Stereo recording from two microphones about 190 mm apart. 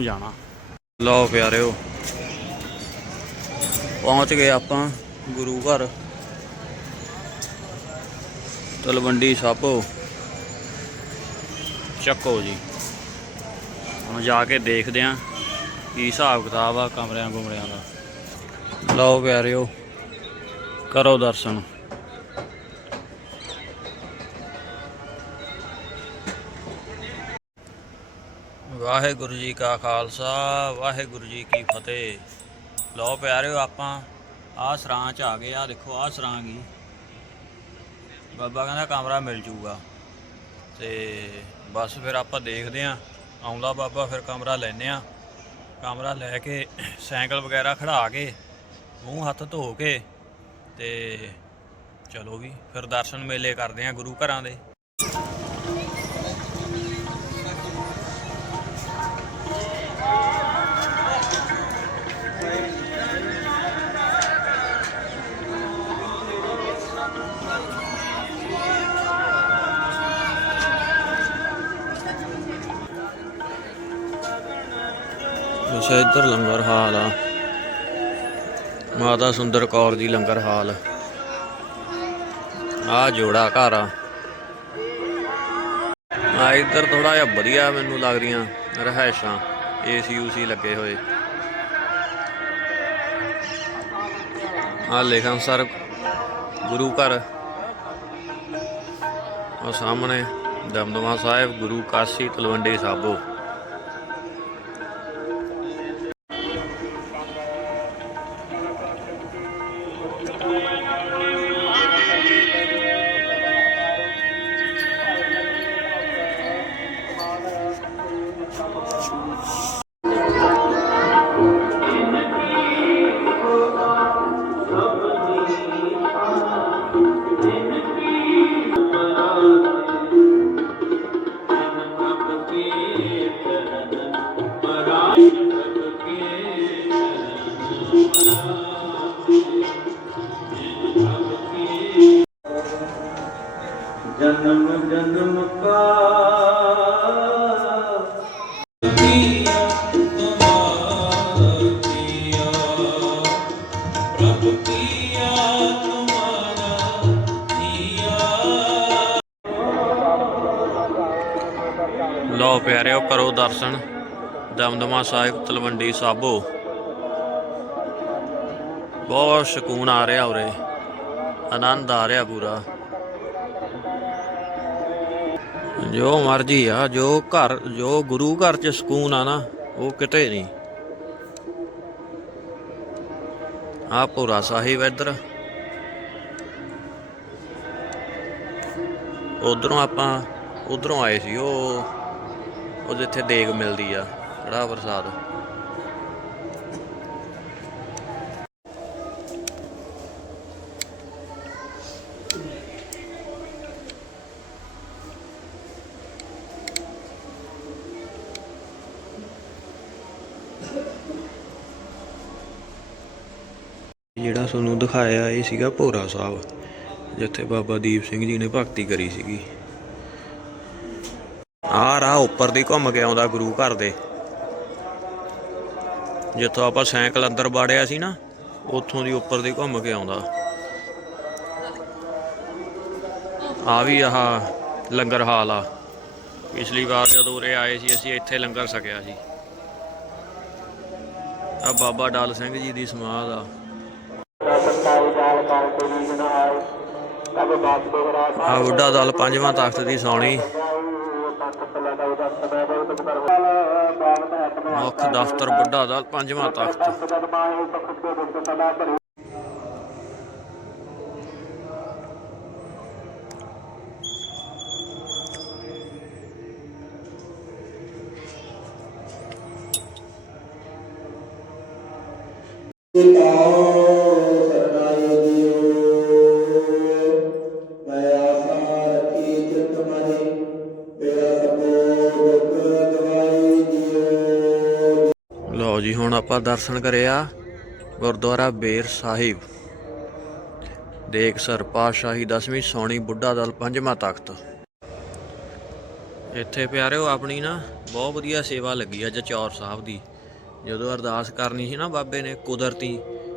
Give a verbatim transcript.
ਜਾਣਾ। ਲਓ ਪਿਆਰਿਓ ਪਹੁੰਚ ਗਏ ਆਪਾਂ ਗੁਰੂ ਘਰ ਤਲਵੰਡੀ ਸਾਬੋ। ਚੱਕੋ ਜੀ ਹੁਣ ਜਾ ਕੇ ਦੇਖਦੇ ਆਂ ਕੀ ਹਿਸਾਬ ਕਿਤਾਬ ਆ ਕਮਰਿਆਂ ਕੁਮਰਿਆਂ ਦਾ। ਲਓ ਪਿਆਰਿਓ ਕਰੋ ਦਰਸ਼ਨ। ਵਾਹਿਗੁਰੂ ਜੀ ਕਾ ਖਾਲਸਾ ਵਾਹਿਗੁਰੂ ਜੀ ਕੀ ਫਤਿਹ। ਲਓ ਪਿਆਰਿਓ ਆਪਾਂ ਆਹ ਸਰਾਂ 'ਚ ਆ ਗਏ। ਆ ਦੇਖੋ ਆਹ ਸਰਾਂ ਗਈ ਬਾਬਾ ਕਹਿੰਦਾ ਕਮਰਾ ਮਿਲ ਜੂਗਾ ਤੇ ਬਸ ਫਿਰ ਆਪਾਂ ਦੇਖਦੇ ਹਾਂ ਆਉਂਦਾ ਬਾਬਾ ਫਿਰ ਕਮਰਾ ਲੈਂਦੇ ਹਾਂ। ਕਮਰਾ ਲੈ ਕੇ ਸਾਈਕਲ ਵਗੈਰਾ ਖੜਾ ਕੇ ਮੂੰਹ ਹੱਥ ਧੋ ਕੇ ਤੇ ਚਲੋ ਵੀ ਫਿਰ ਦਰਸ਼ਨ ਮੇਲੇ ਕਰਦੇ ਹਾਂ ਗੁਰੂ ਘਰਾਂ ਦੇ। ਅੱਛਾ ਇੱਧਰ ਲੰਗਰ ਹਾਲ ਆ ਮਾਤਾ ਸੁੰਦਰ ਕੌਰ ਦੀ ਲੰਗਰ ਹਾਲ। ਆ ਜੋੜਾ ਘਰ ਆ ਆ ਇੱਧਰ ਥੋੜਾ ਜਿਹਾ ਵਧੀਆ ਮੈਨੂੰ ਲੱਗ ਰਹੀਆਂ ਰਿਹਾਇਸ਼ਾਂ ਏ ਸੀ ਯੂ ਸੀ ਲੱਗੇ ਹੋਏ। ਆ ਲਿਖਾਂ ਸਰ ਗੁਰੂ ਘਰ ਉਹ ਸਾਹਮਣੇ ਦਮਦਮਾ ਸਾਹਿਬ ਗੁਰੂ ਕਾਸ਼ੀ ਤਲਵੰਡੀ ਸਾਬੋ। जन्म जन्म का किया तुम्हारा किया प्रभु किया तुम्हारा किया। लो प्यारिओ करो दर्शन दमदमा साहिब तलवंडी साबो। बहुत सुकून आ रहा उरे। ਆਨੰਦ ਆ ਰਿਹਾ ਪੂਰਾ। ਜੋ ਮਰਜੀ ਆ, ਜੋ ਘਰ ਜੋ ਗੁਰੂ ਘਰ 'ਚ ਸਕੂਨ ਆ ਨਾ ਉਹ ਕਿਤੇ ਨਹੀਂ। ਆ ਭੋਰਾ ਸਾਹਿਬ ਇੱਧਰ, ਉਧਰੋਂ ਆਪਾਂ ਉਧਰੋਂ ਆਏ ਸੀ ਉਹ ਉਹ ਜਿੱਥੇ ਦੇਗ ਮਿਲਦੀ ਆ ਕੜਾਹ ਪ੍ਰਸਾਦ। ਜਿਹੜਾ ਤੁਹਾਨੂੰ ਦਿਖਾਇਆ ਇਹ ਸੀਗਾ ਭੋਰਾ ਸਾਹਿਬ, ਜਿੱਥੇ ਬਾਬਾ ਦੀਪ ਸਿੰਘ ਜੀ ਨੇ ਭਗਤੀ ਕਰੀ ਸੀਗੀ। ਆਹ ਰਾਹ ਉੱਪਰ ਦੀ ਘੁੰਮ ਕੇ ਆਉਂਦਾ ਗੁਰੂ ਘਰ ਦੇ, ਜਿੱਥੋਂ ਆਪਾਂ ਸਾਈਕਲ ਅੰਦਰ ਵਾੜਿਆ ਸੀ ਨਾ ਉੱਥੋਂ ਦੀ ਉੱਪਰ ਦੀ ਘੁੰਮ ਕੇ ਆਉਂਦਾ। ਆ ਵੀ ਆਹ ਲੰਗਰ ਹਾਲ ਆ। ਪਿਛਲੀ ਵਾਰ ਜਦੋਂ ਉਰੇ ਆਏ ਸੀ ਅਸੀਂ ਇੱਥੇ ਲੰਗਰ ਛਕਿਆ ਸੀ। ਆ ਬਾਬਾ ਡਾਲ ਸਿੰਘ ਜੀ ਦੀ ਸਮਾਧ ਆ। ਆ ਬੁੱਢਾ ਦਲ ਪੰਜਵਾਂ ਤਖਤ ਦੀ ਸੌਣੀ। ਮੁੱਖ ਦਫ਼ਤਰ ਬੁੱਢਾ ਦਲ ਪੰਜਵਾਂ ਤਖਤ। ਲਓ ਜੀ, ਹੁਣ ਆਪਾਂ ਦਰਸ਼ਨ ਕਰਿਆ ਗੁਰਦੁਆਰਾ ਬੇਰ ਸਾਹਿਬ, ਦੇਖਸਰ ਪਾਤਸ਼ਾਹੀ ਦਸਵੀਂ ਸੌਣੀ ਬੁੱਢਾ ਦਲ ਪੰਜਵਾਂ ਤਖਤ। ਇੱਥੇ ਪਿਆਰਿਓ ਆਪਣੀ ਨਾ ਬਹੁਤ ਵਧੀਆ ਸੇਵਾ ਲੱਗੀ ਅੱਜ ਚੌਰ ਸਾਹਿਬ ਦੀ। ਜਦੋਂ ਅਰਦਾਸ ਕਰਨੀ ਸੀ ਨਾ ਬਾਬੇ ਨੇ ਕੁਦਰਤੀ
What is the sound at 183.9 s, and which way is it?
A man's voice, 20° left (ahead or behind).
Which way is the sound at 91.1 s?
60° left (ahead or behind).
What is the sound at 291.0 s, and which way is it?
A man's voice, 20° left (ahead or behind).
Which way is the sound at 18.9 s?
25° left (ahead or behind).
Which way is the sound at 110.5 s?
35° left (ahead or behind).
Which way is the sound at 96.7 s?
25° left (ahead or behind).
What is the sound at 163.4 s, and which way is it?
A man's voice, 10° left (ahead or behind).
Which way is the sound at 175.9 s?
25° left (ahead or behind).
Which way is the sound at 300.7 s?
15° left (ahead or behind).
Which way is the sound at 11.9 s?
30° left (ahead or behind).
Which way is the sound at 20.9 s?
30° left (ahead or behind).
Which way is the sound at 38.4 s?
20° right (ahead or behind).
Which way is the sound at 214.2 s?
5° left (ahead or behind).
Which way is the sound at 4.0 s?
15° left (ahead or behind).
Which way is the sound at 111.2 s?
40° left (ahead or behind).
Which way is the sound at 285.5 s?
5° left (ahead or behind).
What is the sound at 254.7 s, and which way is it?
A man's voice, 20° left (ahead or behind).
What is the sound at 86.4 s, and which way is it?
A man's voice, 10° left (ahead or behind).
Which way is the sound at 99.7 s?
20° left (ahead or behind).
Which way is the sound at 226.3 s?
10° left (ahead or behind).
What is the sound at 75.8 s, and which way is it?
A man's voice, 35° left (ahead or behind).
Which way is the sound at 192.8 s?
15° left (ahead or behind).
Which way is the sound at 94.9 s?
20° left (ahead or behind).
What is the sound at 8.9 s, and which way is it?
Speech, 20° left (ahead or behind).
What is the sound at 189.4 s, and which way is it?
Speech, 10° left (ahead or behind).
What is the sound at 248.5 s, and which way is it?
A man's voice, 15° left (ahead or behind).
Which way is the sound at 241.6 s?
10° left (ahead or behind).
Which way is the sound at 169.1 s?
15° left (ahead or behind).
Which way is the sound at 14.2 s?
10° left (ahead or behind).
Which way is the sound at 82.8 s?
30° left (ahead or behind).